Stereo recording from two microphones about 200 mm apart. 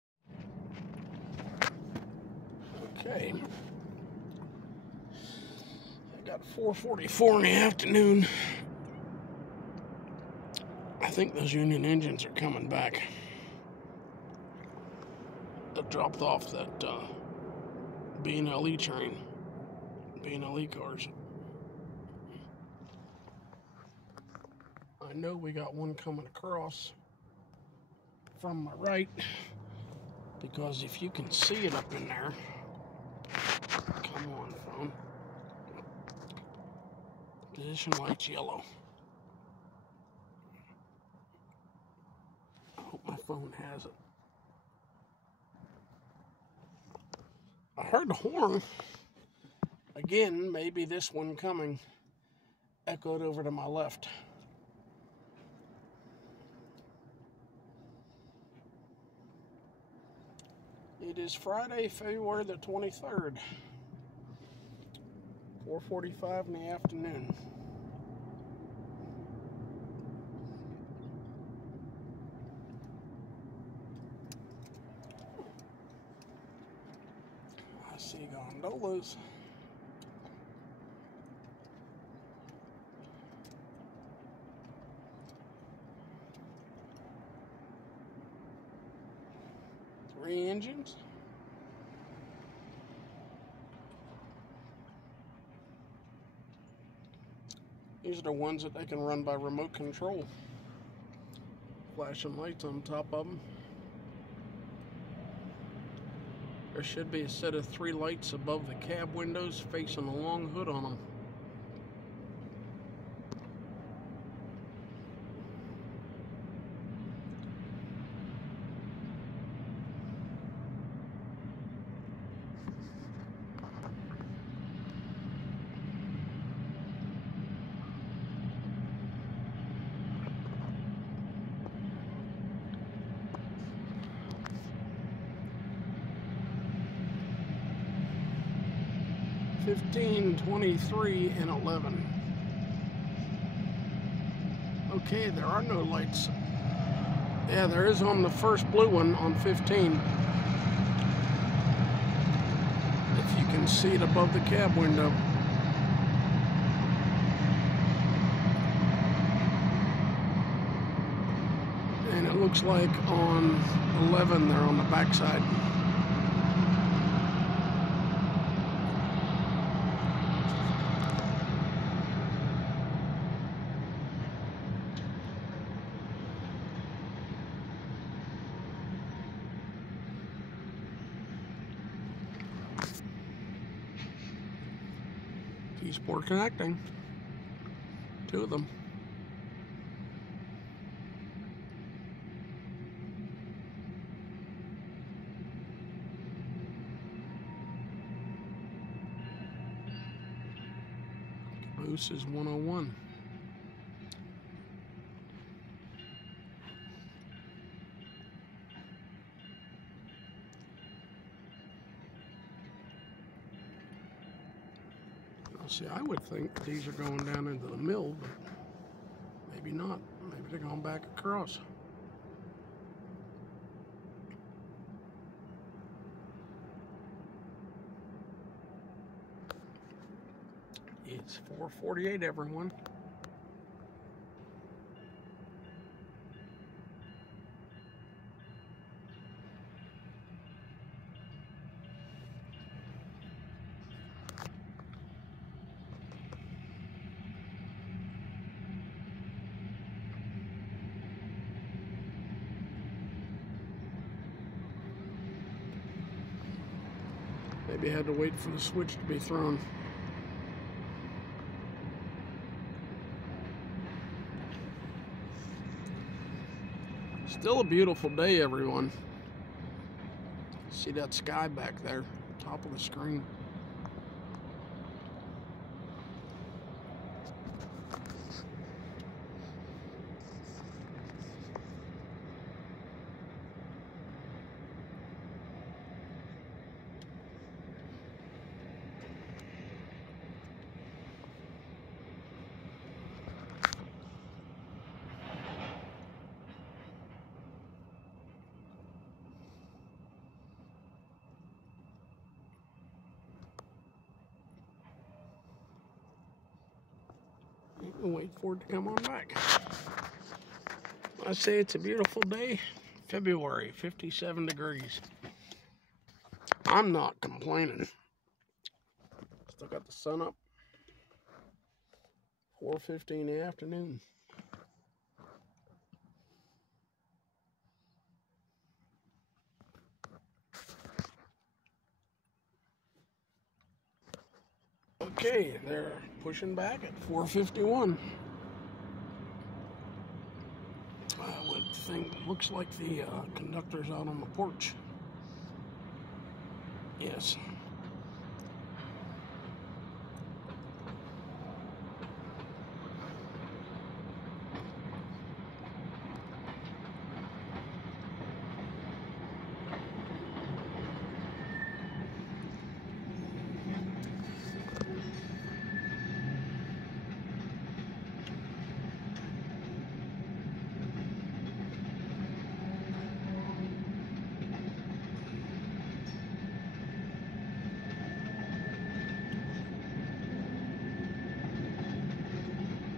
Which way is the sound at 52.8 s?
20° left (ahead or behind).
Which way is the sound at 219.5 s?
20° right (ahead or behind).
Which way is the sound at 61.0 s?
15° left (ahead or behind).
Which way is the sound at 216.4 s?
Centre (ahead or behind).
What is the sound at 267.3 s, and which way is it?
Speech, 15° left (ahead or behind).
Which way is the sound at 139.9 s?
15° left (ahead or behind).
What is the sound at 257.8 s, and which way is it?
Speech, 15° left (ahead or behind).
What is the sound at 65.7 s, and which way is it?
Speech, 15° left (ahead or behind).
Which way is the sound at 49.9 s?
20° left (ahead or behind).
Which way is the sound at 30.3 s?
25° left (ahead or behind).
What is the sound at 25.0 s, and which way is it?
A man's voice, 20° left (ahead or behind).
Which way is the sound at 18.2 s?
35° left (ahead or behind).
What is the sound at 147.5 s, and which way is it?
Speech, 15° left (ahead or behind).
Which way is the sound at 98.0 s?
15° left (ahead or behind).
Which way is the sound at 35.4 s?
15° left (ahead or behind).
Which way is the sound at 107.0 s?
10° left (ahead or behind).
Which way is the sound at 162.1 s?
10° left (ahead or behind).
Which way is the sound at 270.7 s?
10° left (ahead or behind).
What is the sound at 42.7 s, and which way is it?
Dog, 15° left (ahead or behind).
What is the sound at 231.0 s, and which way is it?
Speech, 5° right (ahead or behind).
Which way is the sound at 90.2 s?
20° left (ahead or behind).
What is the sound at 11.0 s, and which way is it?
Speech, 45° left (ahead or behind).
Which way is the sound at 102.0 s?
5° left (ahead or behind).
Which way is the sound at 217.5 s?
15° right (ahead or behind).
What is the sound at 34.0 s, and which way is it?
Speech, 15° left (ahead or behind).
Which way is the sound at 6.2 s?
25° left (ahead or behind).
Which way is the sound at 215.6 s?
10° left (ahead or behind).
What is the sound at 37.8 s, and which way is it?
Speech, 15° left (ahead or behind).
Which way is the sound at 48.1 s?
10° left (ahead or behind).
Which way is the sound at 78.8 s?
15° left (ahead or behind).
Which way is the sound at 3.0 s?
20° left (ahead or behind).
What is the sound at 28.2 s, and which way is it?
Speech, 30° left (ahead or behind).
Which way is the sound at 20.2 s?
35° left (ahead or behind).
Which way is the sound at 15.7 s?
35° left (ahead or behind).